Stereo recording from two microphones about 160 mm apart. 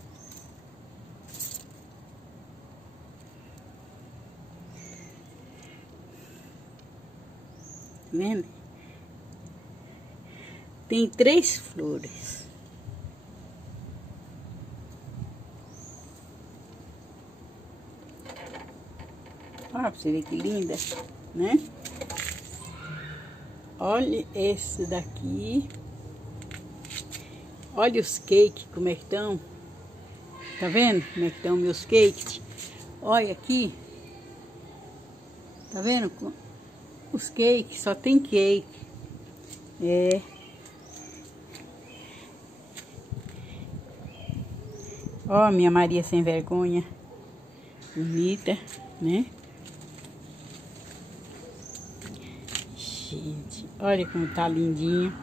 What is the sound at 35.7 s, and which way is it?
Speech, 20° right (ahead or behind).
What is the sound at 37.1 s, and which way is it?
Speech, 20° right (ahead or behind).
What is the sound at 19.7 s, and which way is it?
A woman's voice, 15° right (ahead or behind).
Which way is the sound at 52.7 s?
Centre (ahead or behind).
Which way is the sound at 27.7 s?
10° right (ahead or behind).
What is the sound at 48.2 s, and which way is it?
Speech, 5° right (ahead or behind).